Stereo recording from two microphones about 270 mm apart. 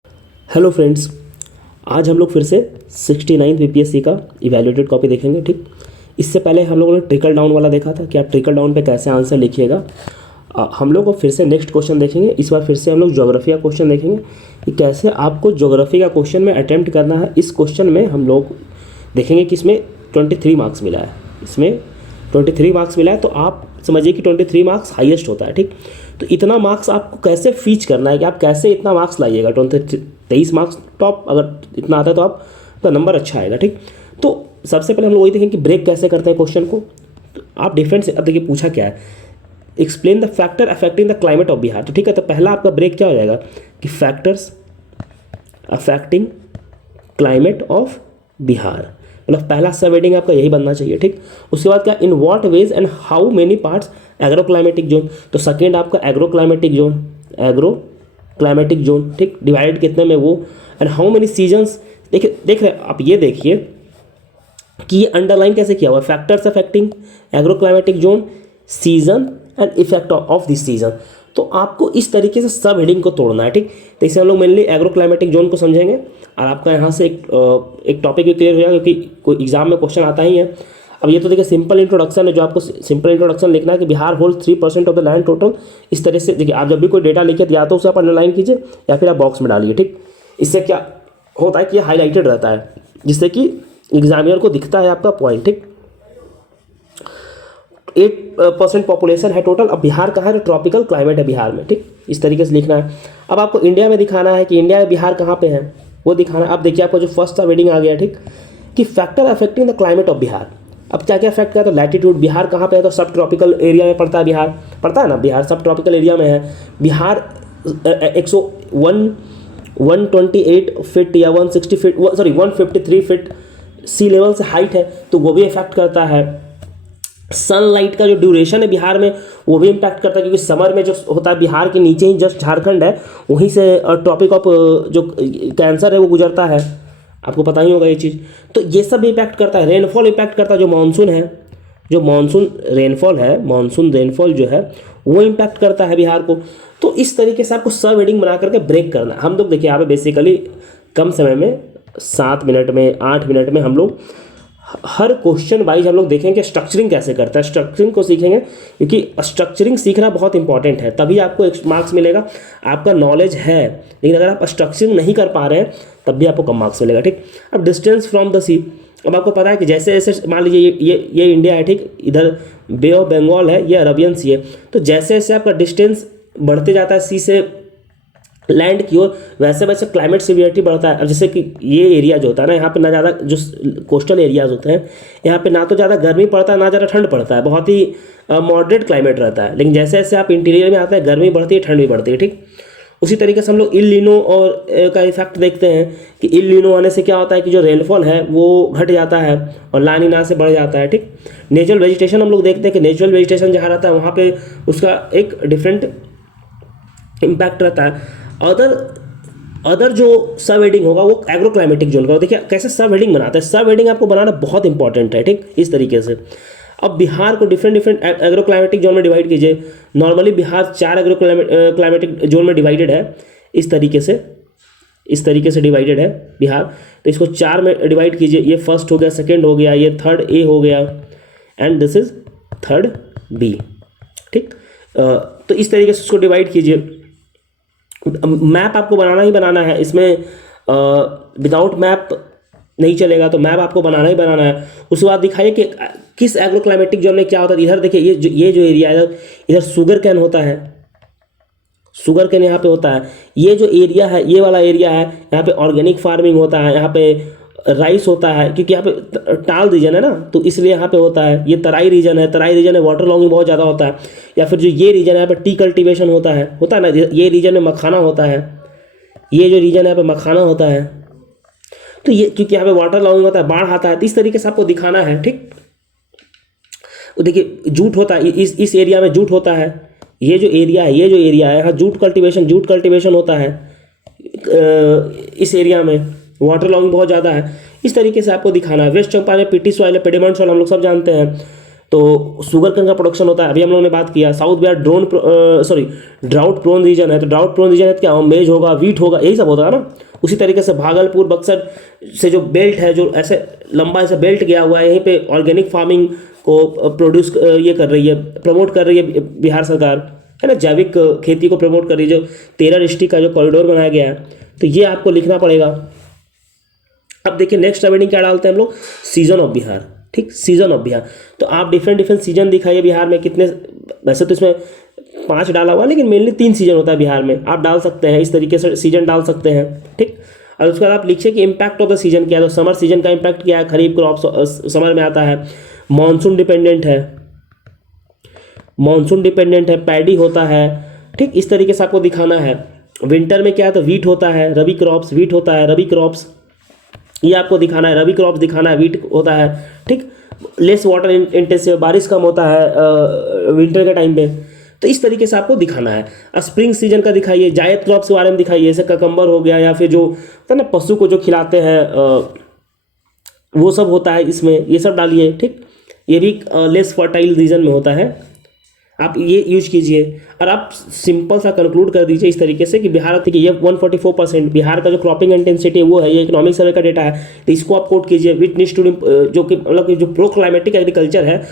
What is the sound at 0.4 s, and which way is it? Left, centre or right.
Speech, centre.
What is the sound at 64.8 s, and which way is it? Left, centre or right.
Speech, right.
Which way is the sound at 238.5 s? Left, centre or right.
Right.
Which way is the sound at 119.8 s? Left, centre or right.
Right.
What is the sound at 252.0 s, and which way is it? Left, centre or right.
Speech, right.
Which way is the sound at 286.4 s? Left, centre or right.
Right.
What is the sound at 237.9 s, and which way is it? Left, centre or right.
Speech, right.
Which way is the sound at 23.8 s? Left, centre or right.
Right.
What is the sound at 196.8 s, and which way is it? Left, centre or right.
A man's voice, right.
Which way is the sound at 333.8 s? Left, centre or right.
Right.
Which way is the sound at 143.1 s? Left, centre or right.
Right.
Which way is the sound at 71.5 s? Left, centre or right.
Centre.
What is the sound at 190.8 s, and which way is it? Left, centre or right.
A man's voice, right.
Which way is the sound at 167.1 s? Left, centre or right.
Right.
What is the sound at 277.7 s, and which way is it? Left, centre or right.
A man's voice, right.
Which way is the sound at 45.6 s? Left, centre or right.
Right.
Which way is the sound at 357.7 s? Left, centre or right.
Right.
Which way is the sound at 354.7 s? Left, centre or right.
Right.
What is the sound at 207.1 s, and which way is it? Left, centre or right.
A man's voice, right.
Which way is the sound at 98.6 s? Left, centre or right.
Centre.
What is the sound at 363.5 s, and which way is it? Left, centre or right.
Speech, right.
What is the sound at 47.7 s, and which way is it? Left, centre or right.
Speech, right.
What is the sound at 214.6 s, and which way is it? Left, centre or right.
Speech, right.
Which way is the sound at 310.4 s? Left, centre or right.
Right.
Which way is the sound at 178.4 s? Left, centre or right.
Right.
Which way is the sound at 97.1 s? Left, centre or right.
Centre.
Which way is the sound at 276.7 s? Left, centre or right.
Right.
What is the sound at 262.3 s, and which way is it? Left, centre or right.
A man's voice, right.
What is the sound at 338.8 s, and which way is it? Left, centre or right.
Speech, right.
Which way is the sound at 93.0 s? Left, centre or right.
Centre.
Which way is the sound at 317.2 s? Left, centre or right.
Right.